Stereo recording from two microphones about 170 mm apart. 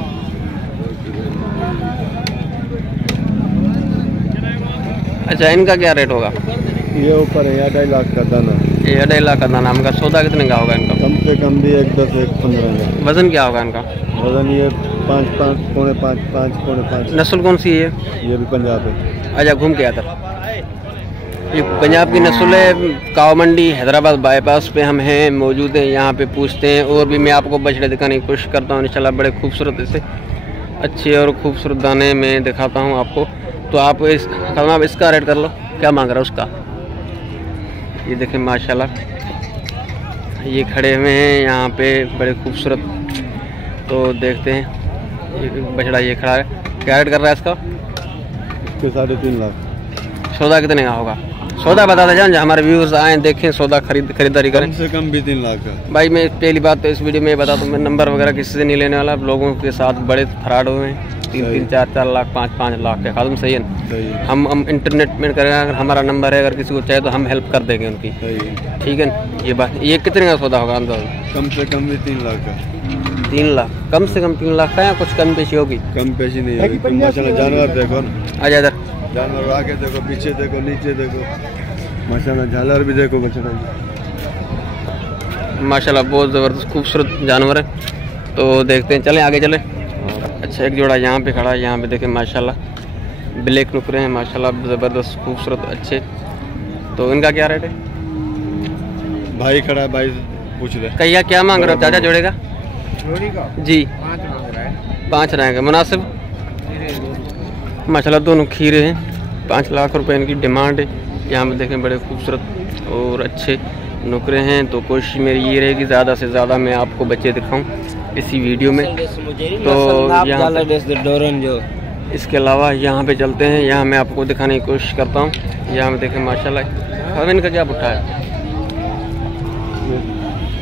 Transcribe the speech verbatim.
अच्छा, इनका क्या रेट होगा? ये ऊपर है ढाई लाख का दाना। ये ढाई लाख का दाना। हमका सौदा कितने का होगा इनका? कम से कम भी एक दस एक पंद्रह का। वजन क्या होगा इनका? वजन ये पाँच पाँच पौने पाँच पाँच पौने पाँच। नस्ल कौन सी है? ये भी पंजाब है। आजा घूम के आता। ये पंजाब की नस्ल है। काव मंडी हैदराबाद बाईपास पे हम हैं, मौजूद हैं। यहाँ पे पूछते हैं और भी मैं आपको बछड़े दिखाने की कोशिश करता हूँ इंशाल्लाह। बड़े खूबसूरत से अच्छे और खूबसूरत दाने में दिखाता हूँ आपको। तो आप इस आप इसका रेट कर लो, क्या मांग रहा है उसका? ये देखें माशाल्लाह, ये खड़े हुए हैं यहाँ पे बड़े खूबसूरत। तो देखते हैं, ये बछड़ा ये खड़ा है, क्या रेट कर रहा है इसका? इसके साढ़े तीन लाख। सौदा कितने का होगा? सौदा बता दे जान, हमारे व्यूअर्स आए देखें, सौदा खरीद खरीदारी करें। कम से कम भी तीन लाख का। भाई मैं पहली बात तो इस वीडियो में बता दूँ, मैं नंबर वगैरह किसी से नहीं लेने वाला। लोगों के साथ बड़े फ्रॉड हुए हैं, तीन तीन चार चार लाख पाँच पाँच लाख के खादम। सही है ना? हम हम इंटरनेट में करेंगे, अगर हमारा नंबर है, अगर किसी को चाहिए तो हम हेल्प कर देंगे उनकी। ठीक है ना? ये बात, ये कितने का सौदा होगा अंदाज? कम से कम भी तीन लाख का। तीन लाख? कम से कम तीन लाख का या कुछ कम पेशी होगी? कम पेशी नहीं होगी। माशाल्लाह जानवर देखो ना, आजा इधर। जानवर आगे देखो, पीछे देखो, नीचे देखो, माशाल्लाह झालर भी देखो बछड़ा। माशाल्लाह बहुत ज़बरदस्त खूबसूरत जानवर है। तो देखते हैं, चलें आगे चलें। अच्छा, एक जोड़ा यहाँ पे खड़ा है, यहाँ पे देखें माशाल्लाह ब्लैक नुकरे हैं माशाल्लाह, ज़बरदस्त खूबसूरत अच्छे। तो इनका क्या रेट है? भाई खड़ा है, भाई पूछ रहे। कहिए क्या मांग रहे हो चाचा जोड़े का? जोड़ी का जी पाँच मांग रहा है। पाँच रहेगा मुनासिब? माशाल्लाह दोनों खीरे हैं। पाँच लाख रुपए इनकी डिमांड है। यहाँ पे देखें बड़े खूबसूरत और अच्छे नुकरे हैं। तो कोशिश मेरी ये रहेगी ज़्यादा से ज़्यादा मैं आपको बच्चे दिखाऊं इसी वीडियो में। तो यहाँ जो इसके अलावा यहाँ पे चलते हैं, यहाँ मैं आपको दिखाने की कोशिश करता हूँ। यहाँ पे देखें माशाल्लाह। अब इनका क्या पुट्ठा है?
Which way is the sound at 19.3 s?
5° left (ahead or behind).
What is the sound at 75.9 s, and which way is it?
Speech, 65° left (ahead or behind).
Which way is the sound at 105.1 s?
Centre (ahead or behind).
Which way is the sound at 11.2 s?
45° right (ahead or behind).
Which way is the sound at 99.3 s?
55° left (ahead or behind).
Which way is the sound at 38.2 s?
5° left (ahead or behind).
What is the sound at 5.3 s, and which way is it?
Speech, 5° left (ahead or behind).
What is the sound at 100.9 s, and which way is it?
Speech, 5° left (ahead or behind).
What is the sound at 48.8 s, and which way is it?
Speech, 40° right (ahead or behind).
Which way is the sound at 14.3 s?
40° right (ahead or behind).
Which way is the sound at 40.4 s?
5° left (ahead or behind).